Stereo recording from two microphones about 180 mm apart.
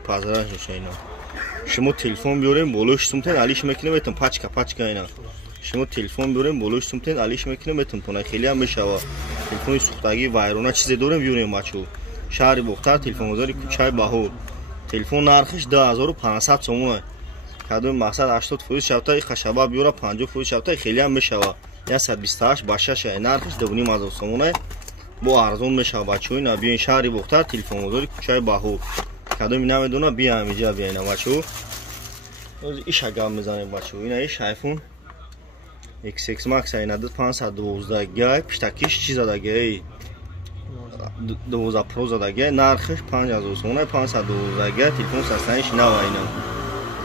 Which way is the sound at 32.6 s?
40° right (ahead or behind).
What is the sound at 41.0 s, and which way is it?
Speech, 65° right (ahead or behind).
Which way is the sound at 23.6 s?
60° right (ahead or behind).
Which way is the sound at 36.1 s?
65° right (ahead or behind).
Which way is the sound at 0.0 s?
55° right (ahead or behind).